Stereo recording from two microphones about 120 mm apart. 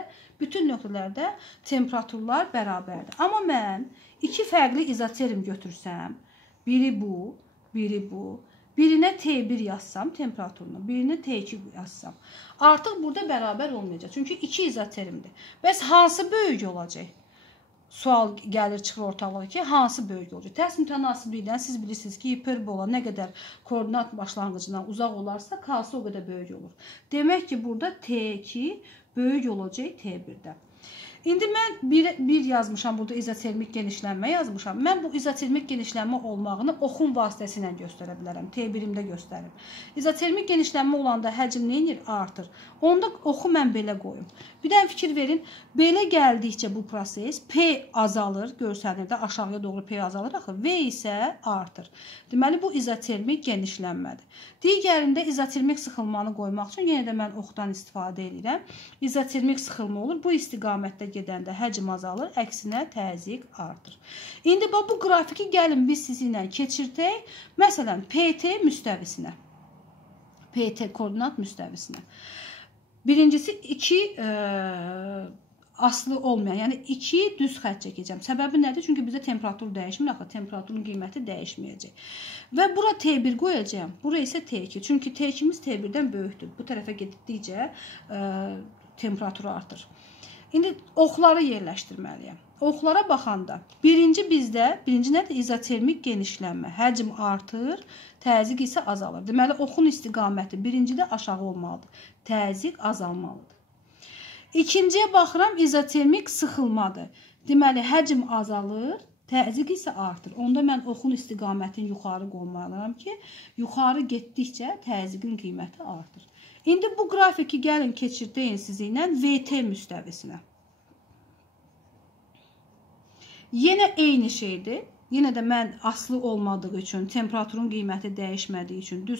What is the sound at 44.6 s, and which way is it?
A woman's voice, 50° left (ahead or behind).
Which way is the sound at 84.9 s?
50° left (ahead or behind).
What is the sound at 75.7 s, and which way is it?
A woman's voice, 60° left (ahead or behind).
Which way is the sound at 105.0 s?
40° left (ahead or behind).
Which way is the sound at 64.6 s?
40° left (ahead or behind).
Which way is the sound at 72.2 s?
55° left (ahead or behind).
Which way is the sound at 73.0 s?
70° left (ahead or behind).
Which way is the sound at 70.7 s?
40° left (ahead or behind).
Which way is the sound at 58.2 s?
55° left (ahead or behind).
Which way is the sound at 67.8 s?
45° left (ahead or behind).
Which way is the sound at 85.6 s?
80° left.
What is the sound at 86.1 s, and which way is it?
A woman's voice, 90° left.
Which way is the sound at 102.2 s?
60° left (ahead or behind).